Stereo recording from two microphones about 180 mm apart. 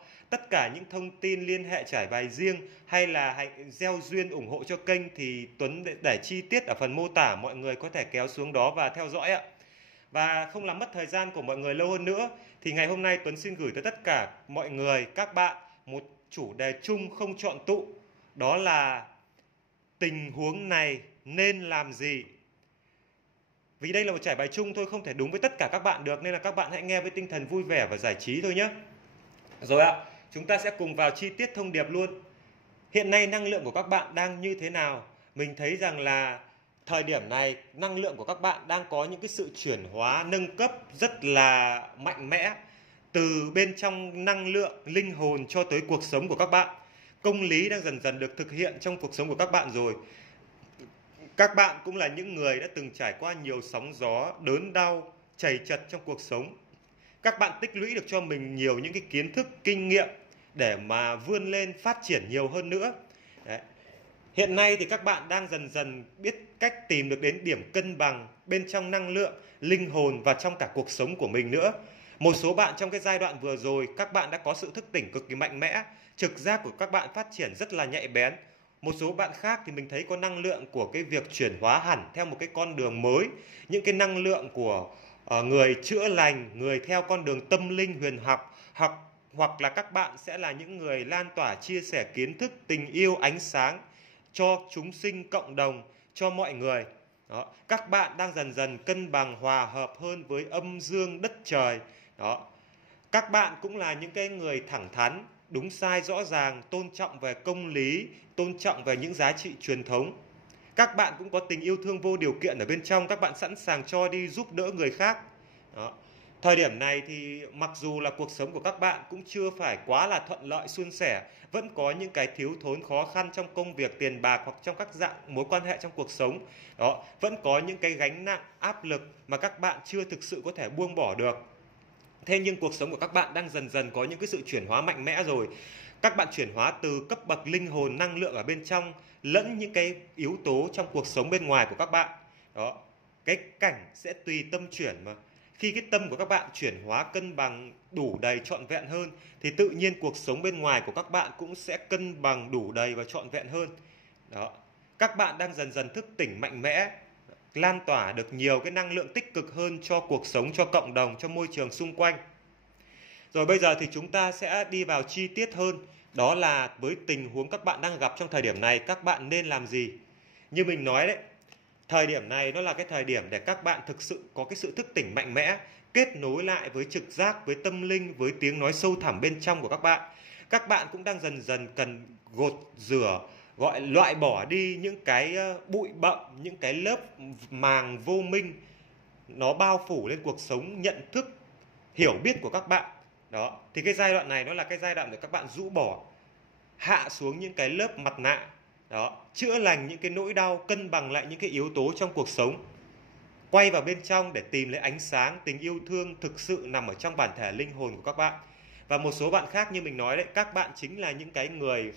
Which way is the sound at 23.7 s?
50° right (ahead or behind).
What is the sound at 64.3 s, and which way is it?
A man's voice, 30° right (ahead or behind).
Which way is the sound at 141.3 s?
45° right (ahead or behind).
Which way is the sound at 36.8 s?
35° right (ahead or behind).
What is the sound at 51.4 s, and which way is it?
A man's voice, 50° right (ahead or behind).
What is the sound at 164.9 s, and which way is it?
A man's voice, 45° right (ahead or behind).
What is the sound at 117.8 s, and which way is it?
Speech, 45° right (ahead or behind).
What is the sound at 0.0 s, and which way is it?
Speech, 55° right (ahead or behind).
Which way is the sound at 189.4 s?
40° right (ahead or behind).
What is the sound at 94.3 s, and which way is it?
A man's voice, 50° right (ahead or behind).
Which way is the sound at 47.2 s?
50° right (ahead or behind).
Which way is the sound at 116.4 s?
35° right (ahead or behind).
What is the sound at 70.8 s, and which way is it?
A man's voice, 45° right (ahead or behind).